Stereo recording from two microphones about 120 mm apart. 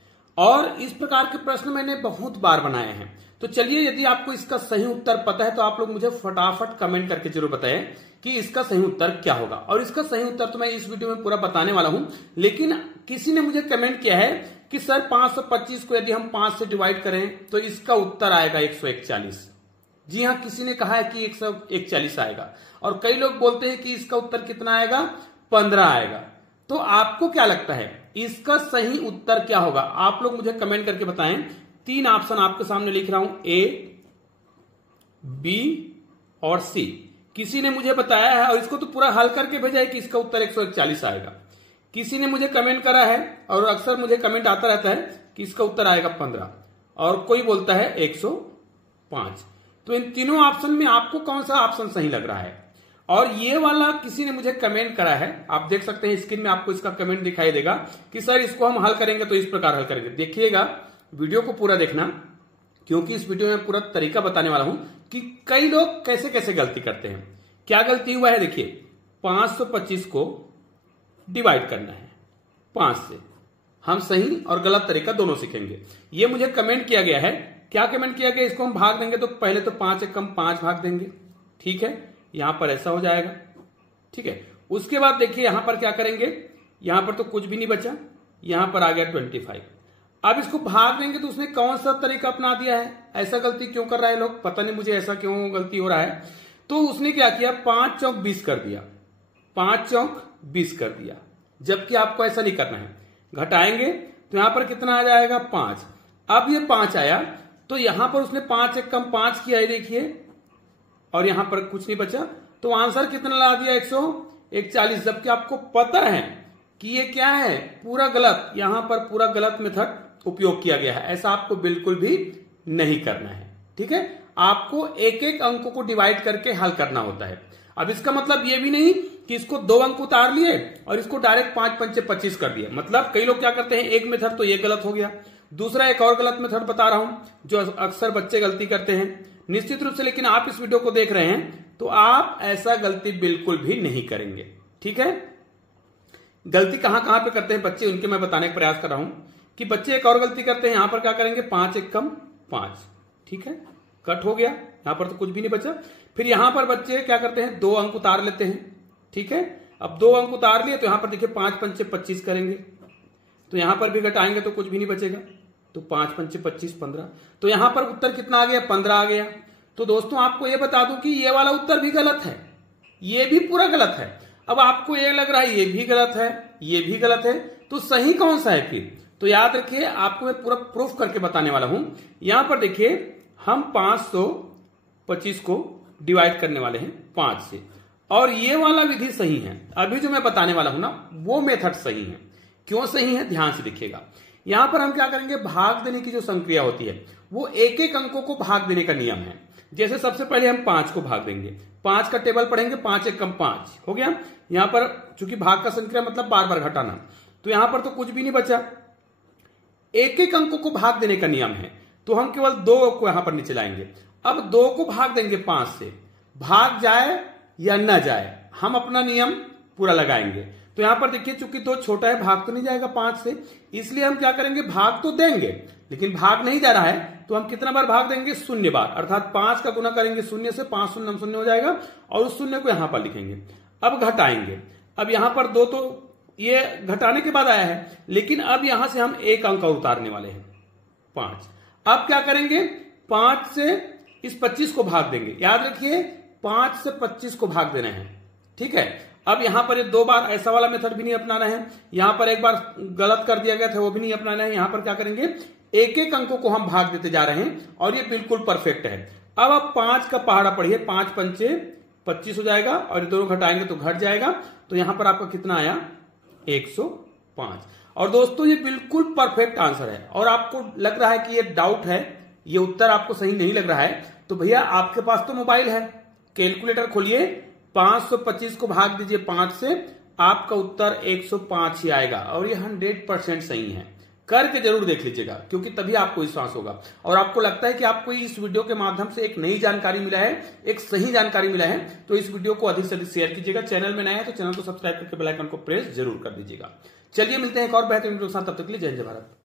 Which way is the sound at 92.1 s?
45° right (ahead or behind).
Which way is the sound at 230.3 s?
40° right (ahead or behind).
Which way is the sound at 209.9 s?
40° right (ahead or behind).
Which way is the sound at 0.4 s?
50° right (ahead or behind).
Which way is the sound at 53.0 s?
50° right (ahead or behind).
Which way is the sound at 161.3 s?
45° right (ahead or behind).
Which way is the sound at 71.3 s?
50° right (ahead or behind).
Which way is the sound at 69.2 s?
45° right (ahead or behind).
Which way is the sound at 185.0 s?
45° right (ahead or behind).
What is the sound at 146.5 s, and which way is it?
A man's voice, 35° right (ahead or behind).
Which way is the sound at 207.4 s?
45° right (ahead or behind).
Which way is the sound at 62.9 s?
40° right (ahead or behind).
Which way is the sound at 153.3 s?
45° right (ahead or behind).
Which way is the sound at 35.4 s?
50° right (ahead or behind).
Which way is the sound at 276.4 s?
35° right (ahead or behind).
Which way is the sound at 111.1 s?
45° right (ahead or behind).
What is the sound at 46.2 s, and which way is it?
A man's voice, 40° right (ahead or behind).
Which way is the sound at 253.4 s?
40° right (ahead or behind).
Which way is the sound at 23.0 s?
40° right (ahead or behind).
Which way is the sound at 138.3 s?
40° right (ahead or behind).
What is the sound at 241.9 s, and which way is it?
A man's voice, 40° right (ahead or behind).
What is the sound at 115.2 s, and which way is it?
A man's voice, 45° right (ahead or behind).